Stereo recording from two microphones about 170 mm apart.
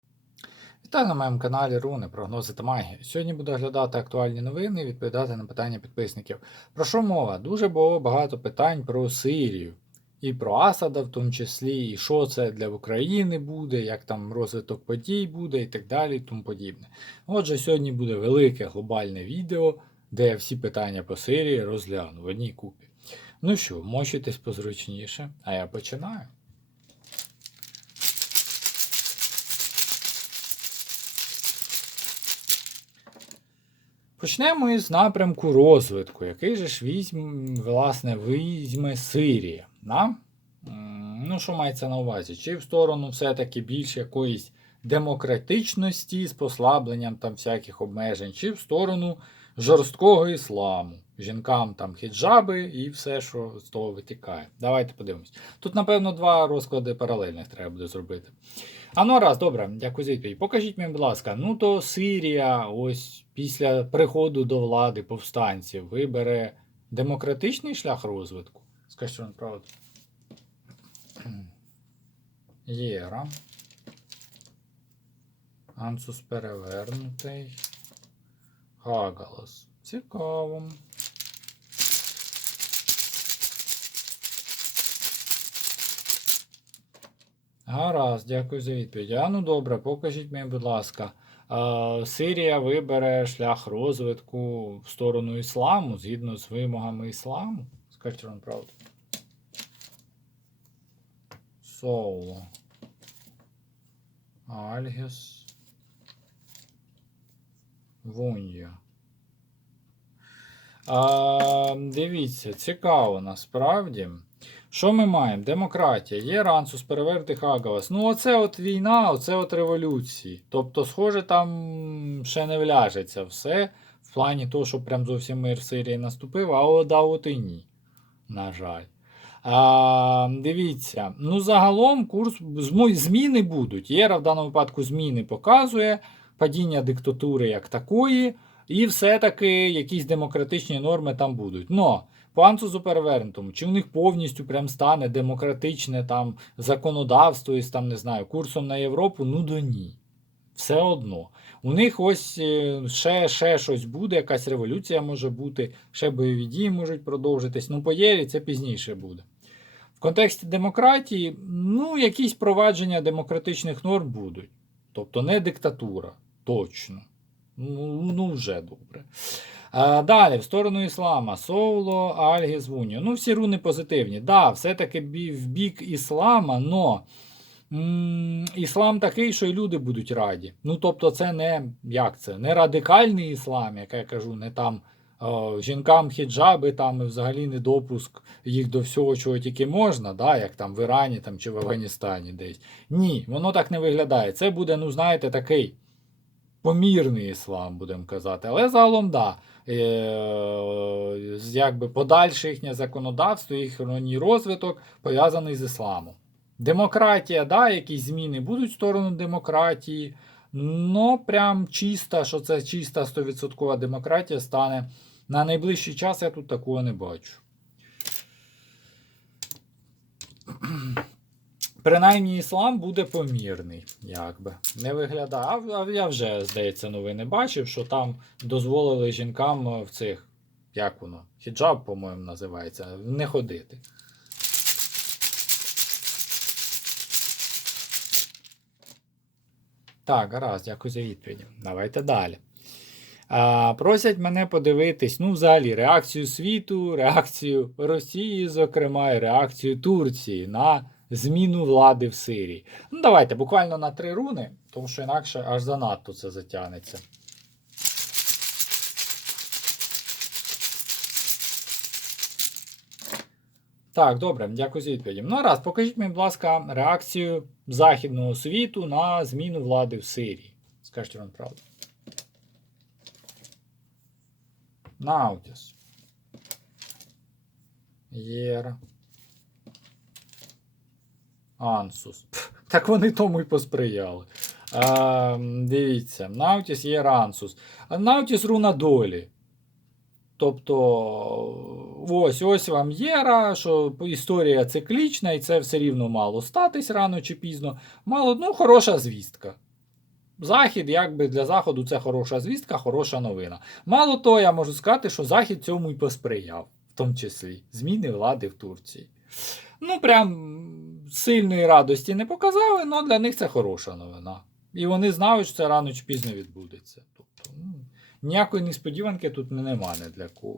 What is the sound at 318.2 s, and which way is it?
Speech, 30° right (ahead or behind).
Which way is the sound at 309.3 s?
40° right (ahead or behind).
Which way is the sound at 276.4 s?
50° right (ahead or behind).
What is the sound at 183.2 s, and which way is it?
Speech, 35° right (ahead or behind).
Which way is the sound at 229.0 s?
35° right (ahead or behind).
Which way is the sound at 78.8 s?
15° right (ahead or behind).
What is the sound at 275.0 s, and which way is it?
Speech, 20° right (ahead or behind).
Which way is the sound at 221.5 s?
40° right (ahead or behind).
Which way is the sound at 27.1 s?
80° right.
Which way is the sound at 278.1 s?
20° right (ahead or behind).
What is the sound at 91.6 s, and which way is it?
Speech, 40° right (ahead or behind).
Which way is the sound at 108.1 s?
15° right (ahead or behind).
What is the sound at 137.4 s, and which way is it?
Speech, 35° right (ahead or behind).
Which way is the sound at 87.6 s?
30° right (ahead or behind).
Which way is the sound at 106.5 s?
55° right (ahead or behind).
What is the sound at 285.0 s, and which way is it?
Speech, 35° right (ahead or behind).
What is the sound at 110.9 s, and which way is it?
Speech, 35° right (ahead or behind).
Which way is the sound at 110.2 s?
20° right (ahead or behind).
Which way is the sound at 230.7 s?
20° right (ahead or behind).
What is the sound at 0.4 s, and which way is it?
Speech, 25° right (ahead or behind).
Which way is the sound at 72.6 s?
20° right (ahead or behind).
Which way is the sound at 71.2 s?
25° right (ahead or behind).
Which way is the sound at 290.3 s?
30° right (ahead or behind).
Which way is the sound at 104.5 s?
15° right (ahead or behind).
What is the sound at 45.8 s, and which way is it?
Speech, 25° right (ahead or behind).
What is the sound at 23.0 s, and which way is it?
Speech, 30° right (ahead or behind).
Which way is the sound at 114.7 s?
40° right (ahead or behind).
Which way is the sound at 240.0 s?
30° right (ahead or behind).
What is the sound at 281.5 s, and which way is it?
Speech, 15° right (ahead or behind).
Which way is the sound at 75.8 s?
20° right (ahead or behind).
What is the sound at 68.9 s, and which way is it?
Speech, 25° right (ahead or behind).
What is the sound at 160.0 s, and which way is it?
Speech, 35° right (ahead or behind).